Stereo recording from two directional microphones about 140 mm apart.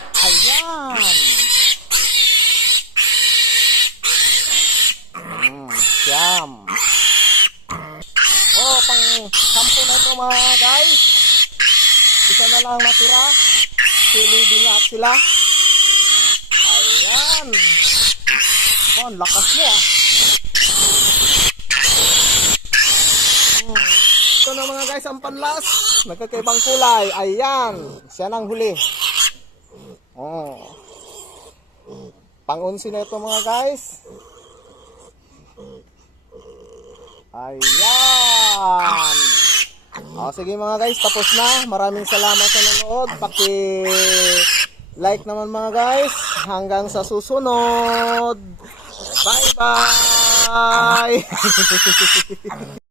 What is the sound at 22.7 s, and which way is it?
Squeal, 20° right (ahead or behind).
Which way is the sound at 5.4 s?
30° right (ahead or behind).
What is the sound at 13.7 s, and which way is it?
Speech, 30° right (ahead or behind).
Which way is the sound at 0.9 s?
35° right (ahead or behind).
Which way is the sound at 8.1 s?
30° right (ahead or behind).